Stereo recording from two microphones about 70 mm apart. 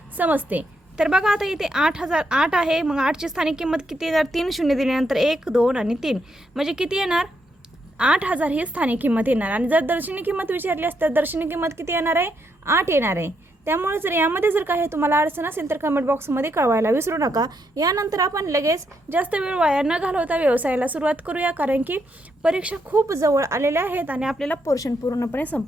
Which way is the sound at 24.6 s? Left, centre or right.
Left.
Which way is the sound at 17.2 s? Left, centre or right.
Right.